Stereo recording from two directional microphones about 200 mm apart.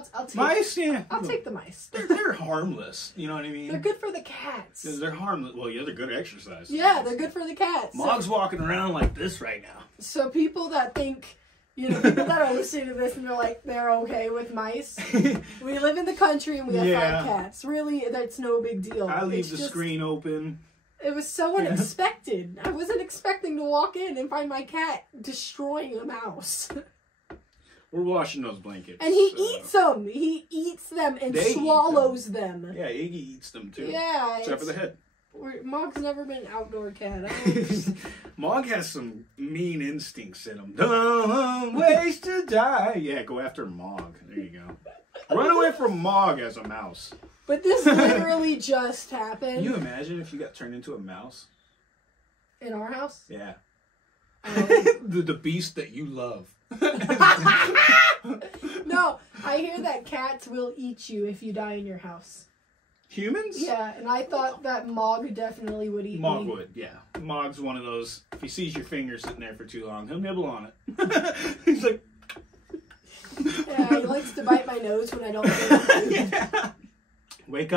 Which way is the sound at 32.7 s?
Centre (ahead or behind).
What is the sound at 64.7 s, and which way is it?
Speech, 5° left (ahead or behind).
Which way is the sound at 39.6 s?
5° right (ahead or behind).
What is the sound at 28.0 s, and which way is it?
Speech, centre (ahead or behind).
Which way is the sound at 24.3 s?
15° left (ahead or behind).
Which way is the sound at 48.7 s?
15° left (ahead or behind).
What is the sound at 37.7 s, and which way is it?
Speech, centre (ahead or behind).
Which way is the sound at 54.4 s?
Centre (ahead or behind).